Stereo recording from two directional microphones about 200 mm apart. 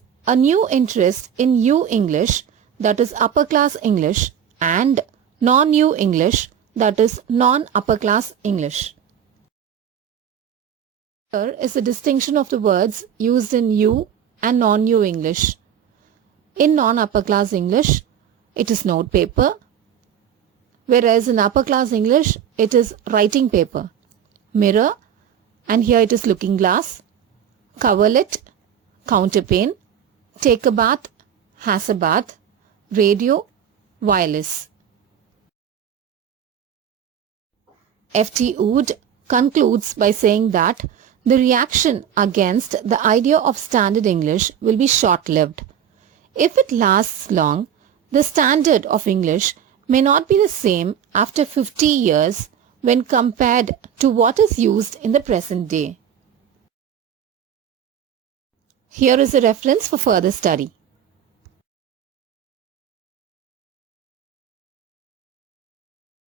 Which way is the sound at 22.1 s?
40° right (ahead or behind).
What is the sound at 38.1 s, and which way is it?
Speech, 35° right (ahead or behind).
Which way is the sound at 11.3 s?
40° right (ahead or behind).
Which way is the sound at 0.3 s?
35° right (ahead or behind).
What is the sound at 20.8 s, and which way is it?
Speech, 40° right (ahead or behind).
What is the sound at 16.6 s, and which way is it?
A woman's voice, 40° right (ahead or behind).